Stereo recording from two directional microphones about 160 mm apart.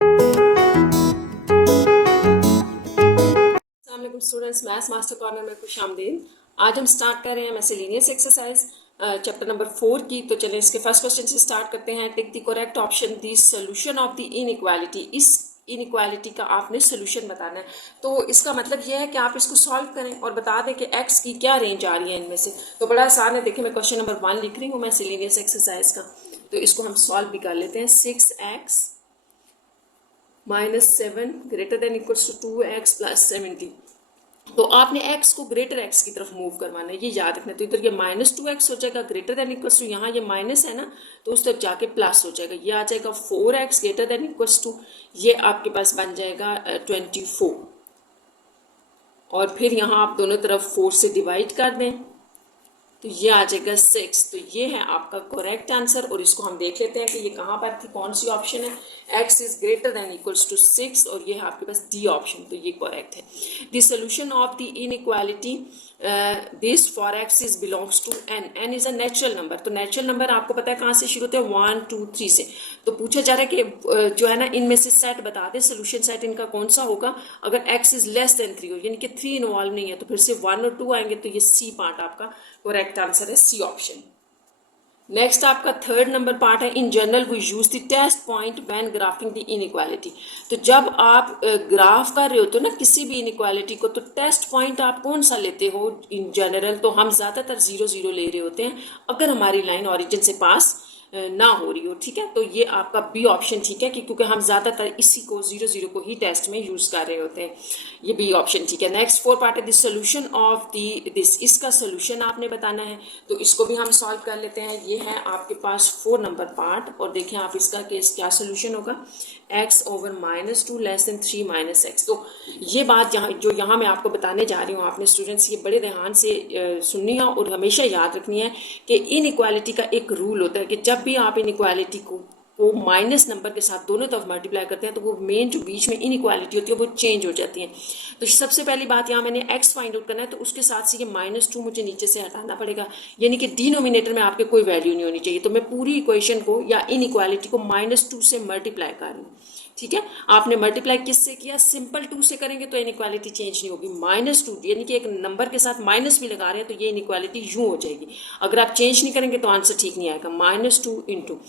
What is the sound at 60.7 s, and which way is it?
Speech, 40° left (ahead or behind).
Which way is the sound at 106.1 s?
45° left (ahead or behind).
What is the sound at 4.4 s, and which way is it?
Speech, 35° left (ahead or behind).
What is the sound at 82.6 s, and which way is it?
A woman's voice, 60° left (ahead or behind).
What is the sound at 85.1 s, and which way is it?
A woman's voice, 40° left (ahead or behind).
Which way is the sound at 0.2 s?
Centre (ahead or behind).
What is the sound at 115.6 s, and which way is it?
Speech, 45° left (ahead or behind).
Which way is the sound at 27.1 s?
60° left (ahead or behind).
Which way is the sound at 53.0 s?
45° left (ahead or behind).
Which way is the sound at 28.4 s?
45° left (ahead or behind).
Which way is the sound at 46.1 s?
45° left (ahead or behind).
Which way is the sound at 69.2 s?
40° left (ahead or behind).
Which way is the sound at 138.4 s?
45° left (ahead or behind).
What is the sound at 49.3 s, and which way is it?
Speech, 45° left (ahead or behind).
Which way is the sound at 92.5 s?
40° left (ahead or behind).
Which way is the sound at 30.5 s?
60° left (ahead or behind).